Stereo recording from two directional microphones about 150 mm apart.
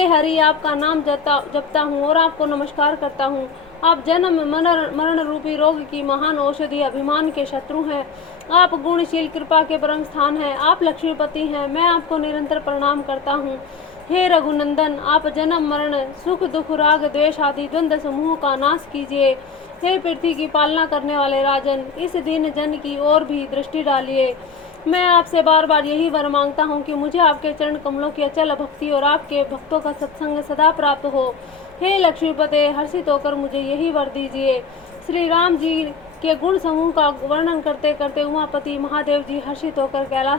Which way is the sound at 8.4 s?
40° left (ahead or behind).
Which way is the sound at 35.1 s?
45° left (ahead or behind).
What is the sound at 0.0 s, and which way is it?
A woman's voice, 35° left (ahead or behind).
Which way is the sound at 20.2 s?
45° left (ahead or behind).